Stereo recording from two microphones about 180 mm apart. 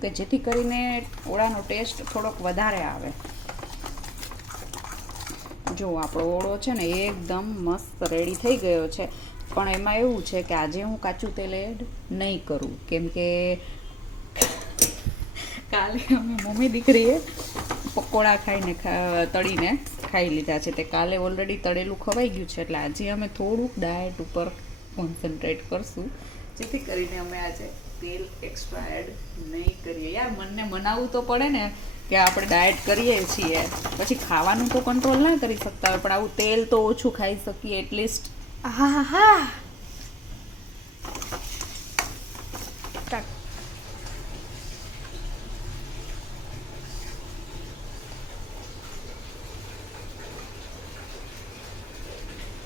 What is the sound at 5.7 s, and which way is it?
Speech, 20° left (ahead or behind).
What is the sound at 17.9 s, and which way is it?
A woman's voice, 30° left (ahead or behind).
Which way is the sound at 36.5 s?
10° left (ahead or behind).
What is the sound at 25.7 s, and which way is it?
Speech, 30° left (ahead or behind).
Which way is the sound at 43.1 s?
5° right (ahead or behind).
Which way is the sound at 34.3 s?
30° left (ahead or behind).